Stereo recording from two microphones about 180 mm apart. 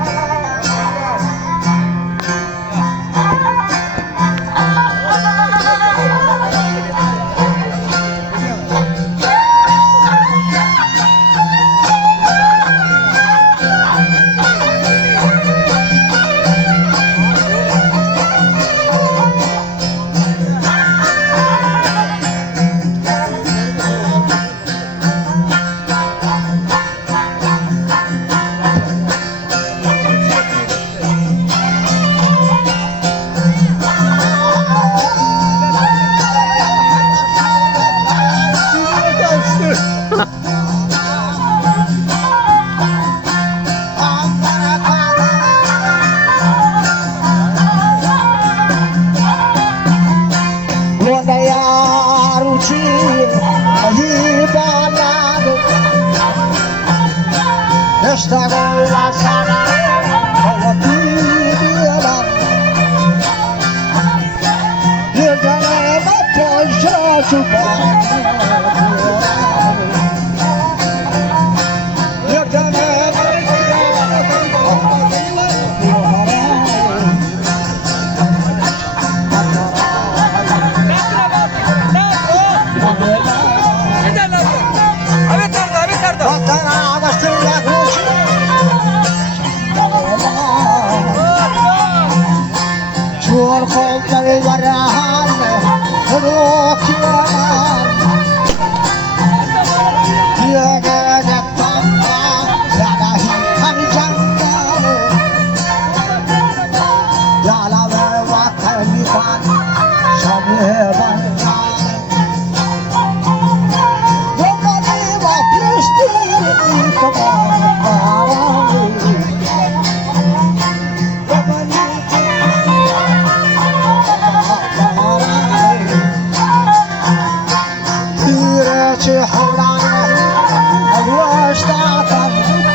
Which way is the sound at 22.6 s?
15° left (ahead or behind).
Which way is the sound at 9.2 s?
25° right (ahead or behind).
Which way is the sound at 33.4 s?
20° right (ahead or behind).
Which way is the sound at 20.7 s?
25° right (ahead or behind).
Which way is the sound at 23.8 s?
25° right (ahead or behind).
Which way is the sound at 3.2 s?
20° right (ahead or behind).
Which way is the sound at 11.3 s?
30° right (ahead or behind).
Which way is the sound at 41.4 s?
30° right (ahead or behind).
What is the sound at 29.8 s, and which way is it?
Music, 40° right (ahead or behind).